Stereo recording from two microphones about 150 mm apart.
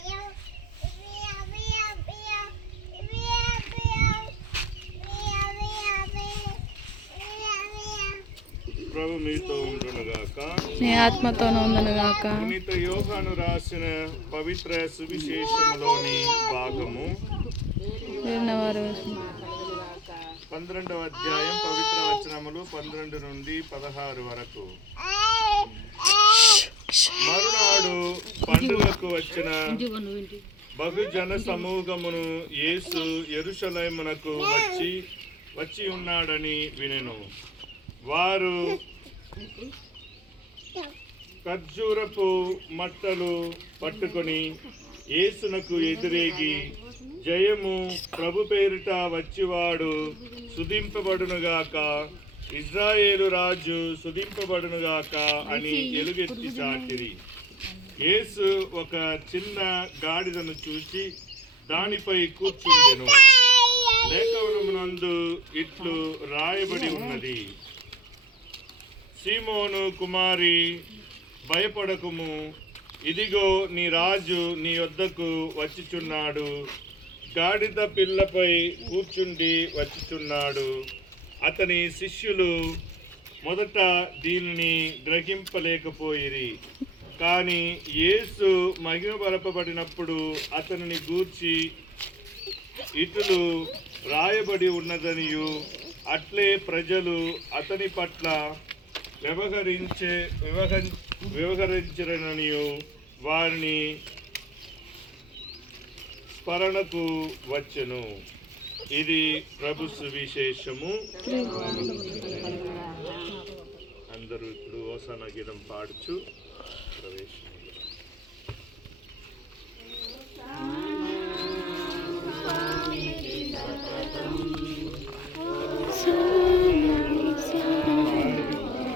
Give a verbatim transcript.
ప్రభు మీతో ఉండునుగాక. నీ ఆత్మతోనూ ఉండునుగాక. మీతో యోహాను రాసిన పవిత్ర సువిశేషములోని భాగము పన్నెండవ అధ్యాయం పవిత్ర వచనములు పన్నెండు నుండి పదహారు వరకు. మరునాడు పండుగకు వచ్చిన బహుజన సమూహమును యేసు యెరూషలేమునకు వచ్చి వచ్చి ఉన్నాడని వినెను. వారు ఖర్జూరపు మట్టలు పట్టుకొని యేసునకు ఎదురేగి, జయము ప్రభు పేరిట వచ్చివాడు స్తుతింపబడునుగాక, ఇజ్రాయేలు రాజు స్తుతింపబడునుగాక అని ఎలుగెత్తి చాటిరి. యేసు ఒక చిన్న గాడిదను చూసి దానిపై కూర్చుండెను. లేఖనమునందు ఇట్లు రాయబడి ఉన్నది, సీమోను కుమారి, భయపడకుము, ఇదిగో నీ రాజు నీ వద్దకు వచ్చిచున్నాడు, గాడిద పిల్లపై కూర్చుండి వచ్చిచున్నాడు. అతని శిష్యులు మొదట దీనిని గ్రహింపలేకపోయిరి. కానీ యేసు మహిమపరపబడినప్పుడు అతనిని గూర్చి ఇటులు రాయబడి ఉన్నదనియు, అట్లే ప్రజలు అతని పట్ల వ్యవహరించే వ్యవహ వ్యవహరించరననియు వారిని స్మరణకు వచ్చెను. ఇది ప్రభు సువిశేషము. అందరూ ఇప్పుడు హోసన్నా గీతం పాడుచు ప్రవేశం.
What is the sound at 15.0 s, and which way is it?
Speech, 10° right (ahead or behind).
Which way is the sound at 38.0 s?
5° right (ahead or behind).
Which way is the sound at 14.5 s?
5° left (ahead or behind).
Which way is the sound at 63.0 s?
50° right (ahead or behind).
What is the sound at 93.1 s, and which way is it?
Speech, centre (ahead or behind).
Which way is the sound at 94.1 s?
20° left (ahead or behind).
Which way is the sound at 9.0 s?
5° right (ahead or behind).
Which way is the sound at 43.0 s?
10° right (ahead or behind).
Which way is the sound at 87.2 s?
10° left (ahead or behind).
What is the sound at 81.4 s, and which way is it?
A man's voice, 85° left.